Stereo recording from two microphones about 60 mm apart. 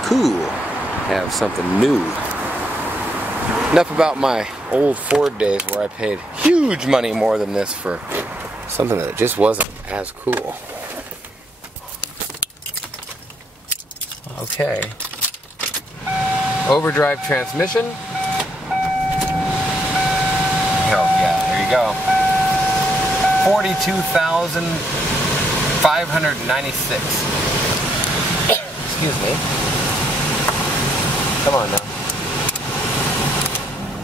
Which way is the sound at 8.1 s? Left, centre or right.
Right.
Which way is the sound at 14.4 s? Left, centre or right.
Left.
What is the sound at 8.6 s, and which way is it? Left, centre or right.
Speech, right.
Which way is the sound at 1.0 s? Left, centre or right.
Centre.